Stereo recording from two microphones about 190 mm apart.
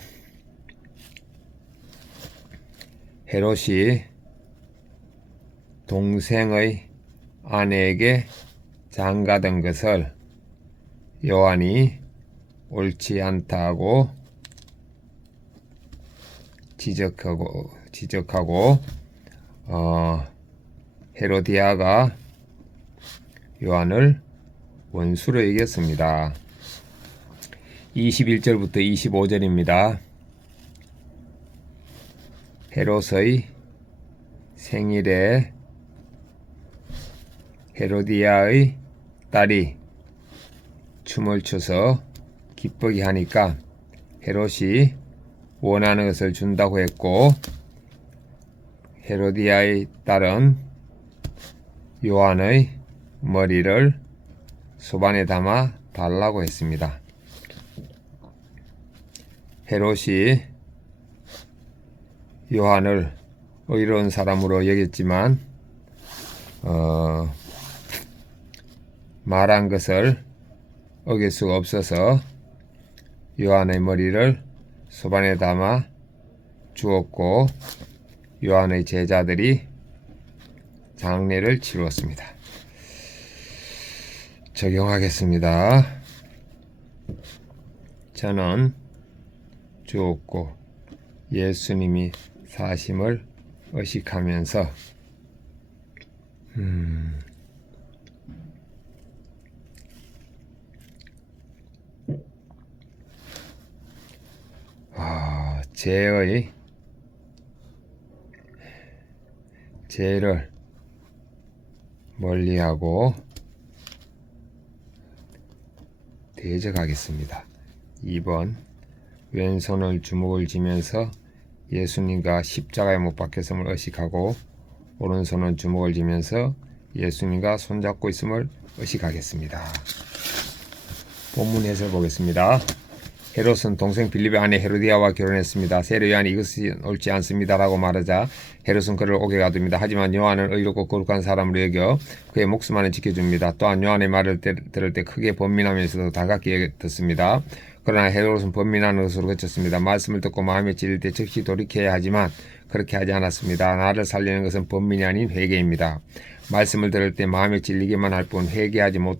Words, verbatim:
헤롯이 동생의 아내에게 장가든 것을 요한이 옳지 않다고 지적하고 지적하고 어, 헤로디아가 요한을 원수로 여겼습니다. 이십일 절부터 이십오 절입니다. 헤롯의 생일에 헤로디아의 딸이 춤을 춰서 기쁘게 하니까 헤롯이 원하는 것을 준다고 했고, 헤로디아의 딸은 요한의 머리를 소반에 담아 달라고 했습니다. 헤롯이 요한을 의로운 사람으로 여겼지만 어, 말한 것을 어길 수가 없어서 요한의 머리를 소반에 담아 주었고, 요한의 제자들이 장례를 치루었습니다. 적용하겠습니다. 저는 주었고 예수님이 사심을 의식하면서 음, 아, 죄의 죄를 멀리하고 대적하겠습니다. 이 번 왼손을 주먹을 쥐면서 예수님과 십자가에 못 박혔음을 의식하고, 오른손은 주먹을 쥐면서 예수님과 손잡고 있음을 의식하겠습니다. 본문 해설 보겠습니다. 헤롯은 동생 빌립의 아내 헤로디아와 결혼했습니다. 세례 요한이 이것이 옳지 않습니다라고 말하자 헤롯은 그를 옥에 가둡니다. 하지만 요한은 의롭고 거룩한 사람으로 여겨 그의 목숨만을 지켜줍니다. 또한 요한의 말을 때, 들을 때 크게 번민하면서도 달갑게 듣습니다. 그러나 헤롯은 번민하는 것으로 그쳤습니다. 말씀을 듣고 마음에 찔릴 때 즉시 돌이켜야 하지만 그렇게 하지 않았습니다. 나를 살리는 것은 번민이 아닌 회개입니다. 말씀을 들을 때 마음에 찔리기만 할 뿐 회개하지 못,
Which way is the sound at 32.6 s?
10° left (ahead or behind).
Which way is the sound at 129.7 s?
20° right (ahead or behind).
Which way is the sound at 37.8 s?
10° left (ahead or behind).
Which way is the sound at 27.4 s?
10° left (ahead or behind).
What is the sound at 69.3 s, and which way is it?
Speech, 5° left (ahead or behind).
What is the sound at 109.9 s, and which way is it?
Speech, 5° left (ahead or behind).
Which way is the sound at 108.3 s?
5° left (ahead or behind).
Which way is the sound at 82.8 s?
10° left (ahead or behind).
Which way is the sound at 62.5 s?
5° left (ahead or behind).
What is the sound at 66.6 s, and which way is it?
Speech, 10° left (ahead or behind).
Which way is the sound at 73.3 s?
10° left (ahead or behind).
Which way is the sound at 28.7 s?
10° left (ahead or behind).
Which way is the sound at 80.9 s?
10° left (ahead or behind).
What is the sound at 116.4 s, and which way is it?
Speech, 10° left (ahead or behind).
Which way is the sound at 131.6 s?
5° left (ahead or behind).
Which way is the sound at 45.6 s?
5° left (ahead or behind).